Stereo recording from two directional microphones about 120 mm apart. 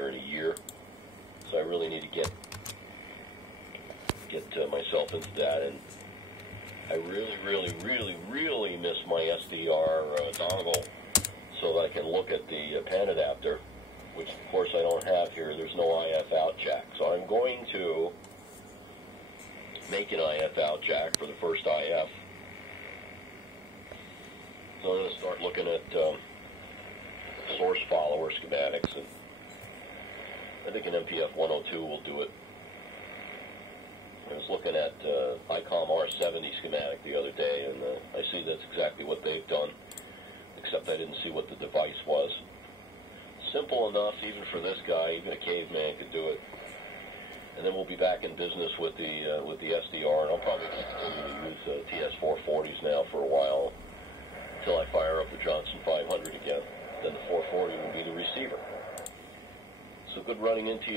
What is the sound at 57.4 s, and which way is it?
Speech, 35° left (ahead or behind).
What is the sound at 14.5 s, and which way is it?
Speech, 35° left (ahead or behind).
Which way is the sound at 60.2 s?
35° left (ahead or behind).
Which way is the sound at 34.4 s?
35° left (ahead or behind).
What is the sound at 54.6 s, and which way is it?
Speech, 35° left (ahead or behind).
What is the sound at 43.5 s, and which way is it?
Speech, 35° left (ahead or behind).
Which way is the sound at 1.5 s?
35° left (ahead or behind).